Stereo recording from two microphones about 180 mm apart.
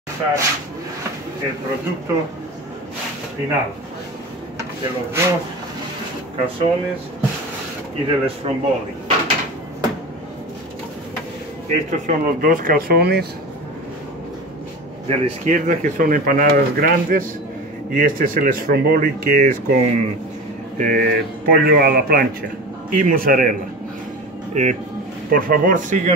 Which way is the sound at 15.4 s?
45° right (ahead or behind).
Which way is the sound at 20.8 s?
50° right (ahead or behind).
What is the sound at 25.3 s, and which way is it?
Speech, 50° right (ahead or behind).